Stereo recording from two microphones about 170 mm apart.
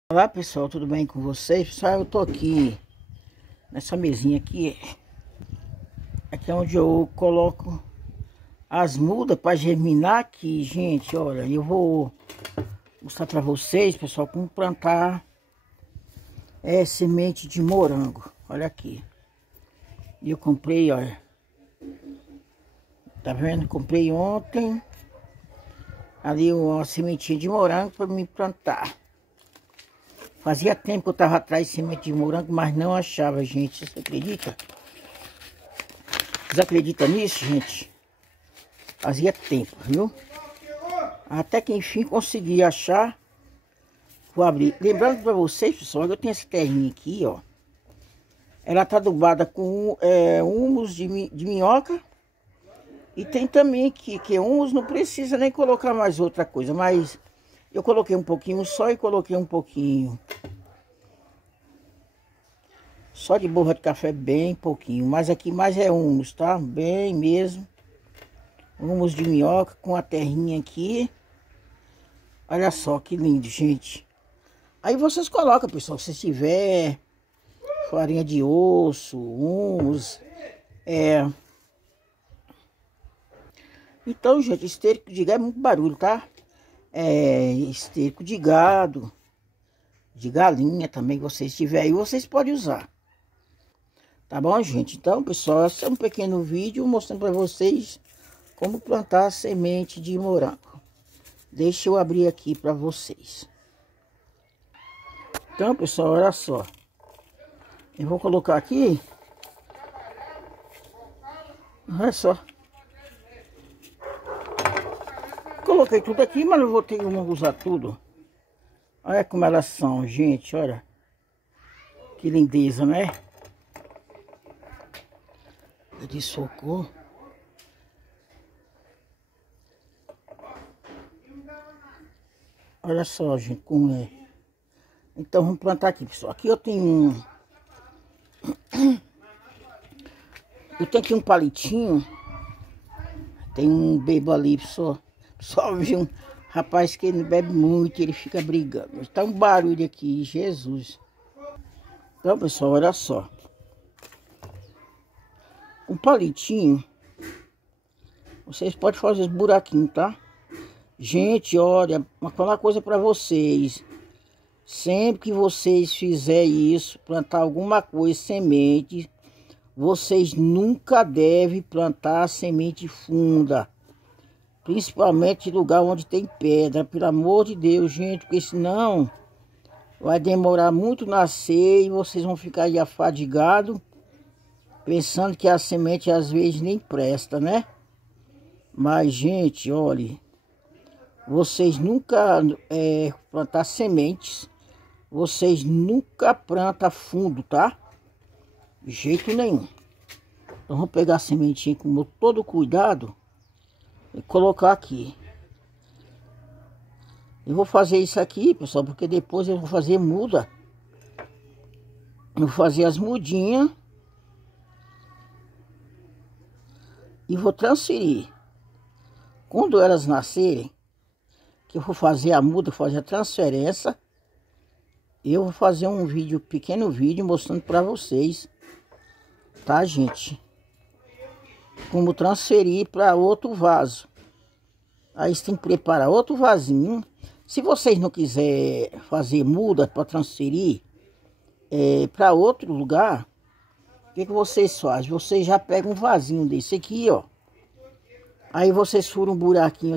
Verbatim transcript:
Olá pessoal, tudo bem com vocês? Pessoal, eu tô aqui nessa mesinha aqui. Aqui é onde eu coloco as mudas para germinar aqui, gente. Olha, eu vou mostrar para vocês, pessoal, como plantar é, semente de morango. Olha aqui. E eu comprei, olha. Tá vendo? Comprei ontem ali uma sementinha de morango para me plantar. Fazia tempo que eu tava atrás de semente de morango, mas não achava, gente. Você acredita? Vocês acreditam nisso, gente? Fazia tempo, viu? Até que enfim consegui achar. Vou abrir. Lembrando para vocês, pessoal, que eu tenho essa terrinha aqui, ó. Ela tá adubada com é, humus de, de minhoca. E tem também que, que humus não precisa nem colocar mais outra coisa, mas eu coloquei um pouquinho só e coloquei um pouquinho só de borra de café, bem pouquinho. Mas aqui mais é humus, tá? Bem mesmo. Humus de minhoca com a terrinha aqui. Olha só que lindo, gente. Aí vocês colocam, pessoal, se tiver farinha de osso, humus, é... Então, gente, esterco de gado é muito barulho, tá? É, esterco de gado, de galinha também, que vocês tiverem aí, vocês podem usar. Tá bom, gente? Então, pessoal, esse é um pequeno vídeo mostrando para vocês como plantar semente de morango. Deixa eu abrir aqui para vocês. Então, pessoal, olha só. Eu vou colocar aqui. Olha só. Coloquei tudo aqui, mas não vou ter como usar tudo. Olha como elas são, gente, olha. Que lindeza, né? De socorro. Olha só, gente, como é. Então vamos plantar aqui, pessoal. Aqui eu tenho um... Eu tenho aqui um palitinho. Tem um bebo ali, pessoal. Só vi um rapaz que ele bebe muito e ele fica brigando. Tá um barulho aqui, Jesus. Então, pessoal, olha só. Um palitinho. Vocês podem fazer os buraquinhos, tá? Gente, olha, vou falar uma coisa pra vocês. Sempre que vocês fizerem isso, plantar alguma coisa, semente, vocês nunca devem plantar semente funda. Principalmente em lugar onde tem pedra, pelo amor de Deus, gente, porque senão vai demorar muito nascer e vocês vão ficar aí afadigados, pensando que a semente às vezes nem presta, né? Mas, gente, olha, vocês nunca é, plantar sementes, vocês nunca plantam fundo, tá? De jeito nenhum. Então vamos pegar a sementinha com todo cuidado e colocar aqui. Eu vou fazer isso aqui, pessoal, porque depois eu vou fazer muda. Eu vou fazer as mudinhas e vou transferir. Quando elas nascerem, que eu vou fazer a muda, fazer a transferência, eu vou fazer um vídeo, pequeno vídeo mostrando para vocês, tá, gente? Como transferir para outro vaso. Aí você tem que preparar outro vasinho. Se vocês não quiserem fazer muda para transferir é, para outro lugar, o que, que vocês fazem? Vocês já pegam um vasinho desse aqui, ó. Aí vocês furam um buraquinho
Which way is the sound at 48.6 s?
Centre (ahead or behind).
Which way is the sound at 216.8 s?
Centre (ahead or behind).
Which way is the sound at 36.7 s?
5° right (ahead or behind).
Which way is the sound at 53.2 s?
Centre (ahead or behind).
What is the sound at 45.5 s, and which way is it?
Speech, 5° right (ahead or behind).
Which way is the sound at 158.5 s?
5° right (ahead or behind).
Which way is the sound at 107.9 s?
5° right (ahead or behind).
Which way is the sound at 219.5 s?
Centre (ahead or behind).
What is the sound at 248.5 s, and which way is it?
Speech, centre (ahead or behind).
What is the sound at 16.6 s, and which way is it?
Speech, 20° right (ahead or behind).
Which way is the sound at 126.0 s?
Centre (ahead or behind).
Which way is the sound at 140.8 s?
5° right (ahead or behind).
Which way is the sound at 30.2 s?
15° right (ahead or behind).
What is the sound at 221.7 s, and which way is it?
A man's voice, centre (ahead or behind).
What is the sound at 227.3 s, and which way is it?
Speech, centre (ahead or behind).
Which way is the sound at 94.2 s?
Centre (ahead or behind).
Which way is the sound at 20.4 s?
5° right (ahead or behind).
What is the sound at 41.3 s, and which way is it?
Speech, 5° right (ahead or behind).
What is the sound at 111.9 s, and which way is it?
Speech, 5° right (ahead or behind).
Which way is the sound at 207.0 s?
Centre (ahead or behind).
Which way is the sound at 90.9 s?
Centre (ahead or behind).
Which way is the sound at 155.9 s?
5° right (ahead or behind).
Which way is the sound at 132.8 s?
5° right (ahead or behind).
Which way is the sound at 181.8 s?
Centre (ahead or behind).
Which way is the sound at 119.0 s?
5° right (ahead or behind).